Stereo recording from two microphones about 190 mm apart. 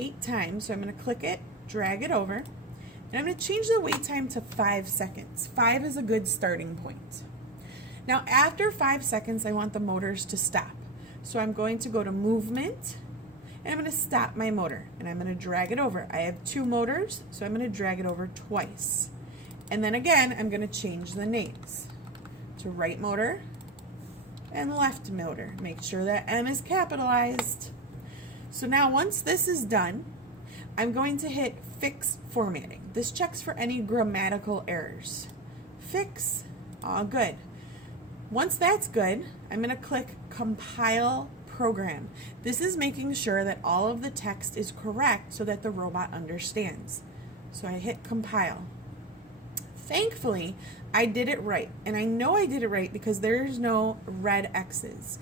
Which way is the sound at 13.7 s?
50° right (ahead or behind).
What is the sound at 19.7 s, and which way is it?
A woman's voice, 50° right (ahead or behind).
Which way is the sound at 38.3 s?
50° right (ahead or behind).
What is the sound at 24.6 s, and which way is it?
A woman's voice, 55° right (ahead or behind).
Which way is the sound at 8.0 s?
55° right (ahead or behind).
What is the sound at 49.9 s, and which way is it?
A woman's voice, 55° right (ahead or behind).